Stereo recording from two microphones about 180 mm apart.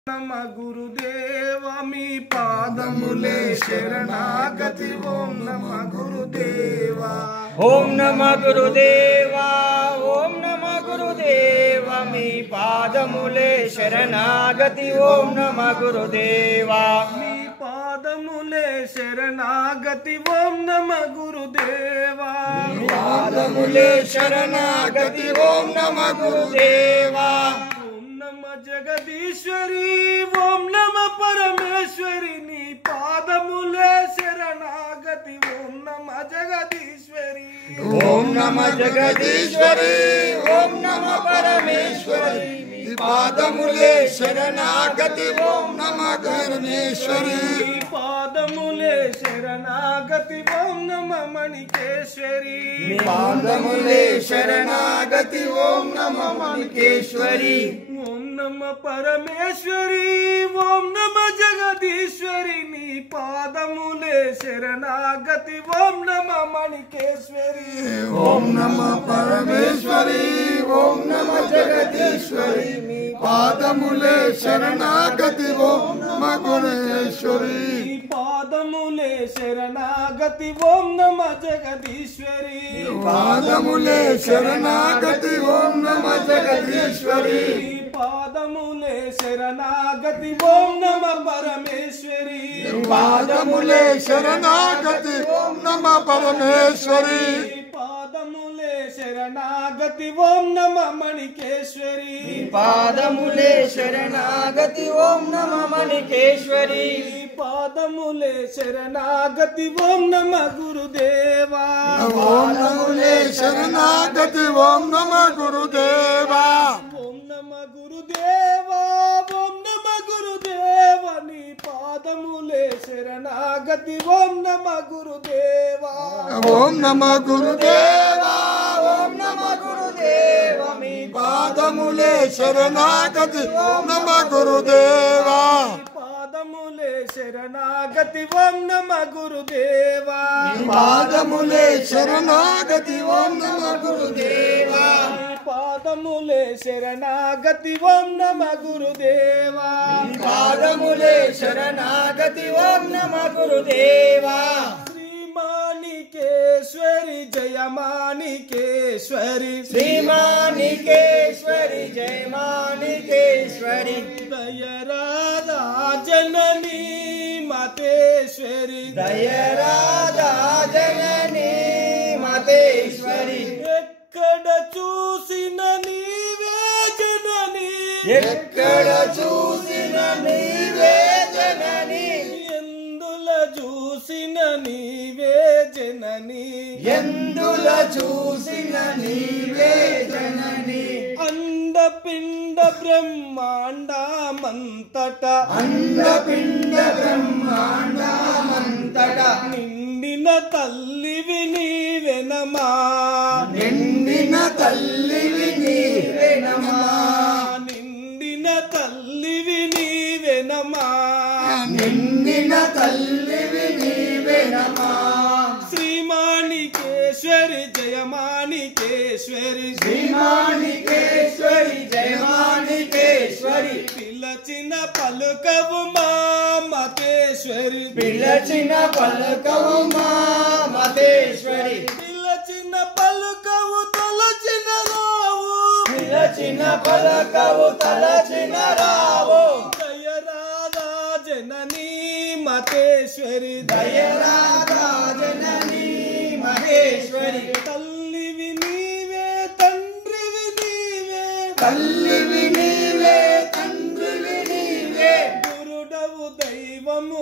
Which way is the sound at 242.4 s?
40° right (ahead or behind).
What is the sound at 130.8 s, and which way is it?
Mantra, 40° right (ahead or behind).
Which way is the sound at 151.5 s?
50° right (ahead or behind).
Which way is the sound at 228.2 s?
45° right (ahead or behind).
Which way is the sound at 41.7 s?
Centre (ahead or behind).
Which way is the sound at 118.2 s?
40° right (ahead or behind).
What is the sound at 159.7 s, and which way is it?
Male singing, 45° right (ahead or behind).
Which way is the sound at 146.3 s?
40° right (ahead or behind).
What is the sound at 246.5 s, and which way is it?
Clapping, 65° right (ahead or behind).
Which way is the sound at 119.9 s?
40° right (ahead or behind).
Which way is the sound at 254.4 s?
55° right (ahead or behind).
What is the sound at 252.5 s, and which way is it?
Music, 50° right (ahead or behind).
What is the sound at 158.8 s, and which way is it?
Male singing, 25° right (ahead or behind).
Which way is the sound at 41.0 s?
35° right (ahead or behind).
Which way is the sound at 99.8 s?
35° right (ahead or behind).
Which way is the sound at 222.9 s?
60° right (ahead or behind).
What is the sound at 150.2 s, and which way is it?
Male singing, 55° right (ahead or behind).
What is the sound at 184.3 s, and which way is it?
Music, 35° right (ahead or behind).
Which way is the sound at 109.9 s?
40° right (ahead or behind).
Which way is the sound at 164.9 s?
30° right (ahead or behind).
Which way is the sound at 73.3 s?
5° left (ahead or behind).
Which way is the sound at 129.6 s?
45° right (ahead or behind).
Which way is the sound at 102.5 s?
55° right (ahead or behind).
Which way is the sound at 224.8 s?
45° right (ahead or behind).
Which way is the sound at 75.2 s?
5° left (ahead or behind).